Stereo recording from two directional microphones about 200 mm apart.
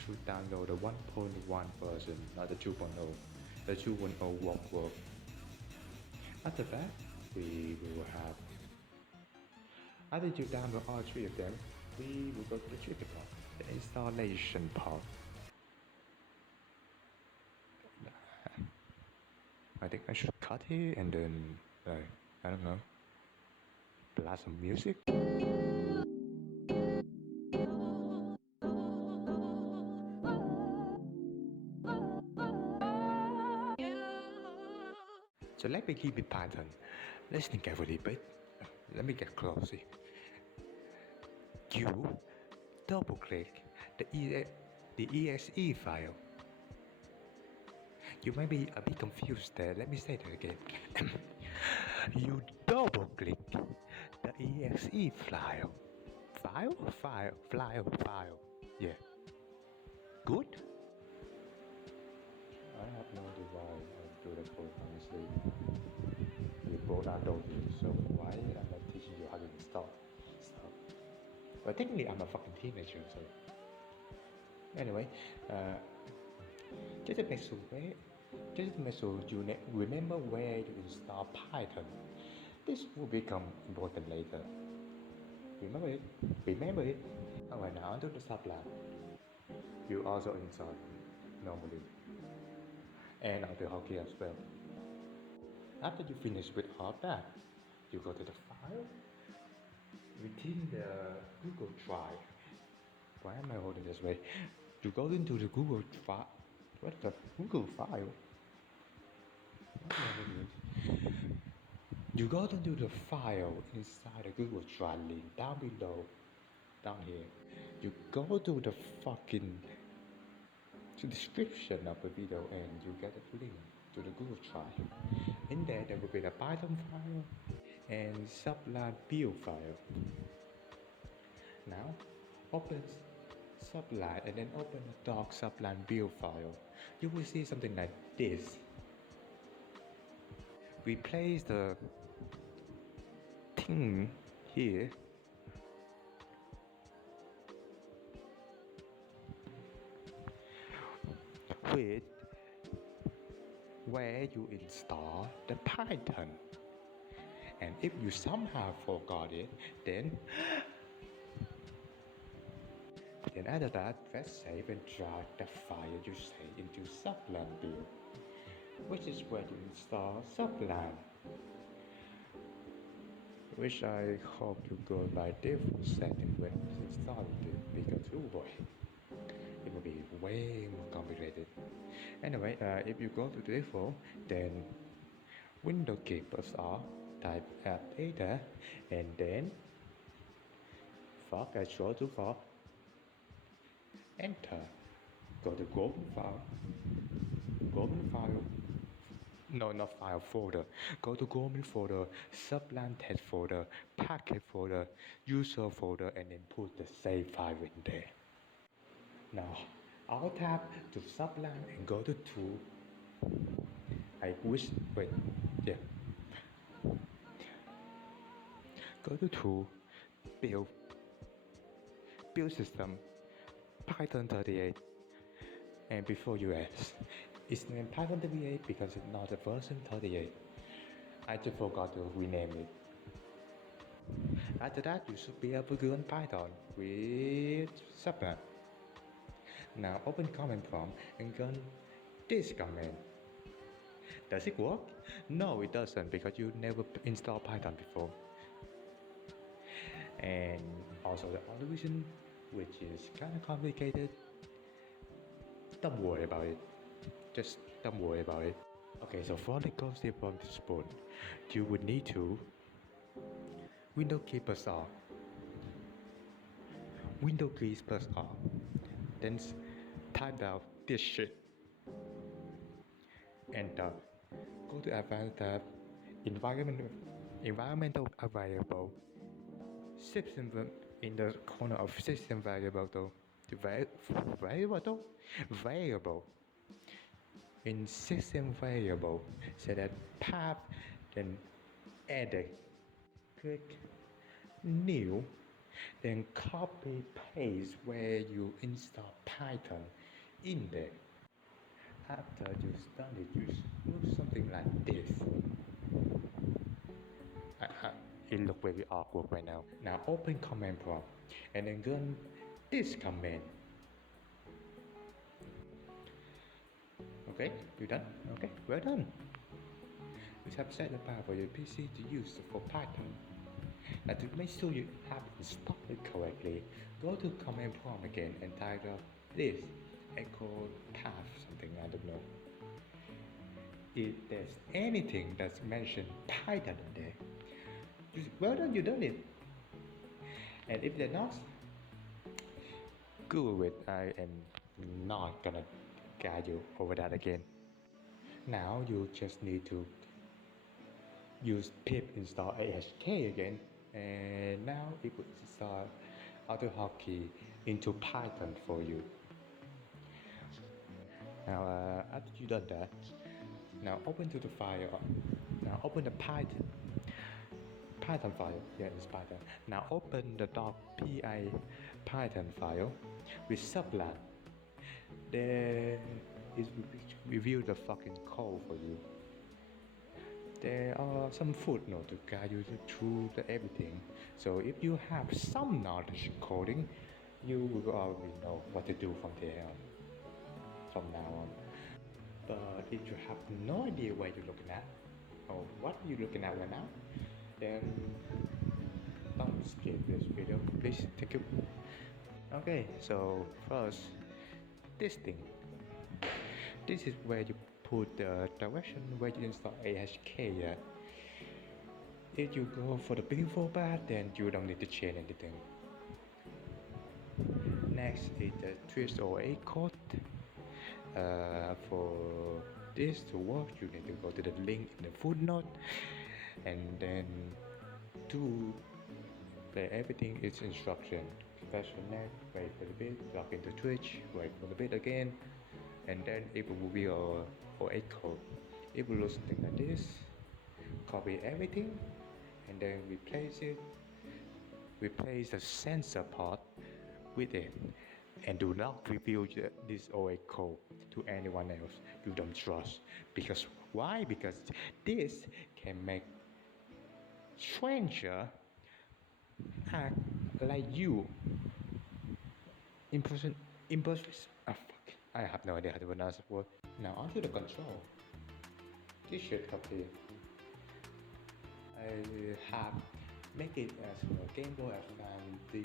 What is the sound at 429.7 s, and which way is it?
Speech, 40° left (ahead or behind).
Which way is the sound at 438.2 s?
40° left (ahead or behind).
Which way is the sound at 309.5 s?
55° left (ahead or behind).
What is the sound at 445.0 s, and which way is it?
Speech, 50° left (ahead or behind).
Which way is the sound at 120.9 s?
30° left (ahead or behind).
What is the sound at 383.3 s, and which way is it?
Speech, 45° left (ahead or behind).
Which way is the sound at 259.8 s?
70° left (ahead or behind).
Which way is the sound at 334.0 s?
60° left (ahead or behind).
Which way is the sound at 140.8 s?
50° left (ahead or behind).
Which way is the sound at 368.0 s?
40° left (ahead or behind).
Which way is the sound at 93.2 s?
25° left (ahead or behind).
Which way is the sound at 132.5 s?
45° left (ahead or behind).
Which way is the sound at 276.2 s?
40° left (ahead or behind).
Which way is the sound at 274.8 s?
50° left (ahead or behind).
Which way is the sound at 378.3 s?
40° left (ahead or behind).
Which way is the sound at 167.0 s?
40° left (ahead or behind).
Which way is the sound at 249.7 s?
50° left (ahead or behind).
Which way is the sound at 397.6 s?
50° left (ahead or behind).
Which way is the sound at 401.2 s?
50° left (ahead or behind).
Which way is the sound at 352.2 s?
20° left (ahead or behind).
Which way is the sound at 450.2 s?
40° left (ahead or behind).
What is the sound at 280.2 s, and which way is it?
Speech, 70° left (ahead or behind).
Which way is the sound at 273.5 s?
55° left (ahead or behind).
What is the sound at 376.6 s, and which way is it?
A man's voice, 40° left (ahead or behind).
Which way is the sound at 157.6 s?
45° left (ahead or behind).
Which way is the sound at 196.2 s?
40° left (ahead or behind).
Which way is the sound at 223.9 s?
45° left (ahead or behind).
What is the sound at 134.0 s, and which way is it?
Speech, 45° left (ahead or behind).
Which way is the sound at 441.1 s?
50° left (ahead or behind).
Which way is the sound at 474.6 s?
45° left (ahead or behind).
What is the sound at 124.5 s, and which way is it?
Speech, 20° left (ahead or behind).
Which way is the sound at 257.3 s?
50° left (ahead or behind).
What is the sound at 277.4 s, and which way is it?
Speech, 70° left (ahead or behind).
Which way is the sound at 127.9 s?
50° left (ahead or behind).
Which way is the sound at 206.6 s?
35° left (ahead or behind).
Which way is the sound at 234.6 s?
45° left (ahead or behind).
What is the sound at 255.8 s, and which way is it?
Speech, 45° left (ahead or behind).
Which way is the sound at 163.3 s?
45° left (ahead or behind).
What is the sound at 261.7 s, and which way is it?
Speech, 80° left.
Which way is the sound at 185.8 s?
40° left (ahead or behind).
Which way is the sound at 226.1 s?
35° left (ahead or behind).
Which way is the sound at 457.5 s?
40° left (ahead or behind).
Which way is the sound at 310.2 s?
50° left (ahead or behind).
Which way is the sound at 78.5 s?
25° left (ahead or behind).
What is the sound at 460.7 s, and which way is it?
Speech, 30° left (ahead or behind).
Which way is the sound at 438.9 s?
50° left (ahead or behind).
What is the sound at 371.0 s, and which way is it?
Mantra, 45° left (ahead or behind).